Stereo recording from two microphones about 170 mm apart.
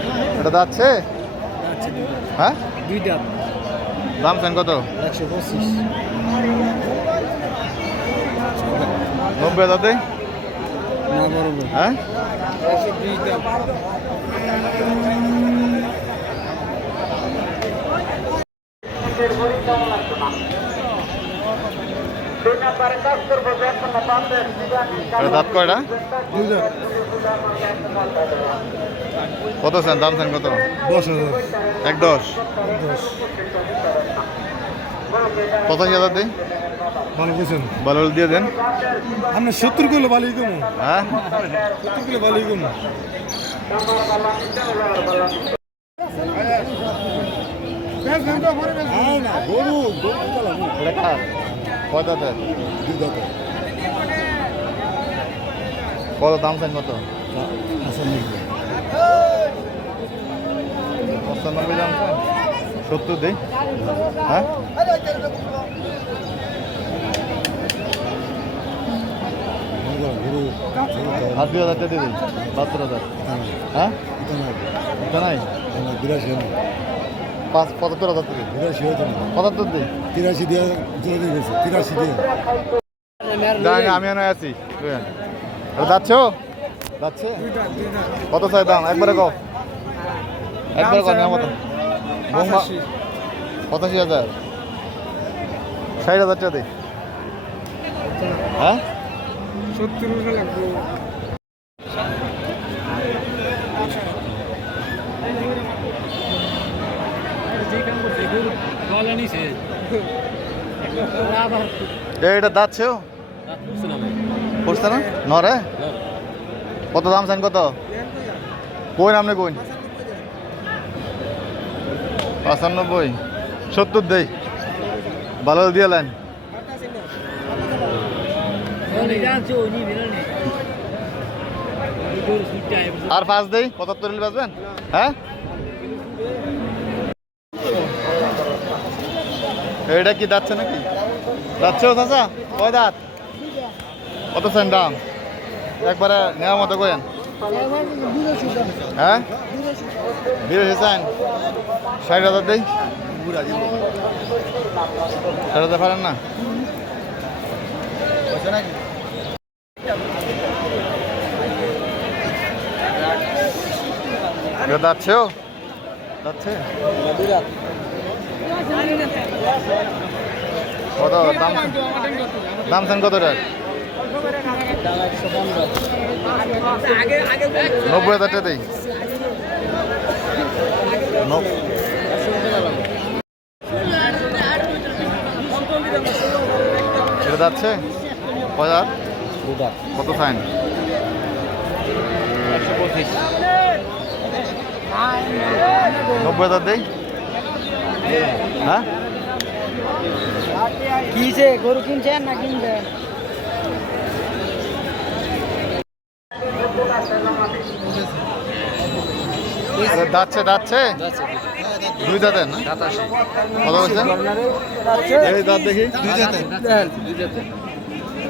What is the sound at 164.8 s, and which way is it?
A man's voice, centre (ahead or behind).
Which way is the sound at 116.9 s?
25° right (ahead or behind).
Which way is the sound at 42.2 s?
90° right.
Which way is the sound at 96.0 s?
20° right (ahead or behind).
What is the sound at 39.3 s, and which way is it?
A man's voice, 75° right (ahead or behind).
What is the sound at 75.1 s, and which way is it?
Speech, 25° right (ahead or behind).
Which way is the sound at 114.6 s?
5° left (ahead or behind).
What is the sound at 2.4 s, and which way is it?
Speech, 20° right (ahead or behind).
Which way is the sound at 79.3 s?
30° right (ahead or behind).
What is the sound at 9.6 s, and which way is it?
A man's voice, 15° right (ahead or behind).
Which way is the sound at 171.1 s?
15° left (ahead or behind).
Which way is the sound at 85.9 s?
30° right (ahead or behind).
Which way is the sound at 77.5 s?
25° right (ahead or behind).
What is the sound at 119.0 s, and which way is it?
A man's voice, 20° right (ahead or behind).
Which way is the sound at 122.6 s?
Centre (ahead or behind).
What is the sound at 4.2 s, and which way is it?
A man's voice, 10° right (ahead or behind).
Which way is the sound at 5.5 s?
60° right (ahead or behind).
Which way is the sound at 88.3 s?
20° right (ahead or behind).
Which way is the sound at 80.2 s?
90° right.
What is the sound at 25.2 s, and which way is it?
Speech, 5° right (ahead or behind).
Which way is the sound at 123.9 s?
20° right (ahead or behind).